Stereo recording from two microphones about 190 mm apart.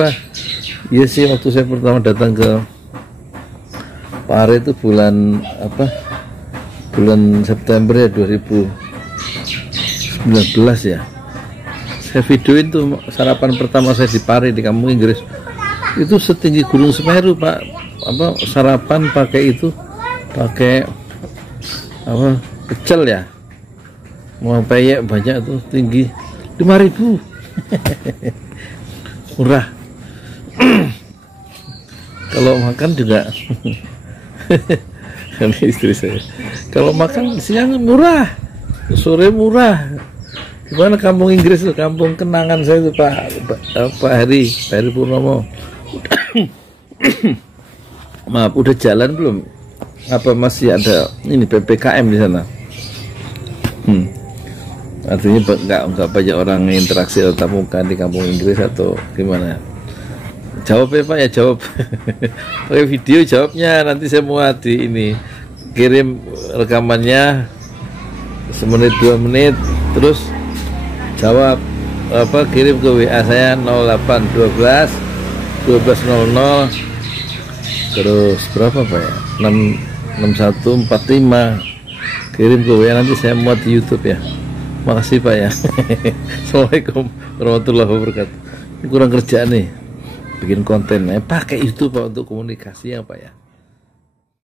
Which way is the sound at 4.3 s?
15° left (ahead or behind).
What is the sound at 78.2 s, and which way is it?
Speech, 10° left (ahead or behind).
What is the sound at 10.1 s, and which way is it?
Speech, 15° left (ahead or behind).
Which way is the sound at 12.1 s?
5° left (ahead or behind).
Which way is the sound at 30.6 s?
5° left (ahead or behind).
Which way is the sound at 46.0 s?
10° left (ahead or behind).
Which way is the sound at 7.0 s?
15° left (ahead or behind).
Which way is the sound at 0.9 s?
15° left (ahead or behind).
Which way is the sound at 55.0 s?
10° left (ahead or behind).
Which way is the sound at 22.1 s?
5° left (ahead or behind).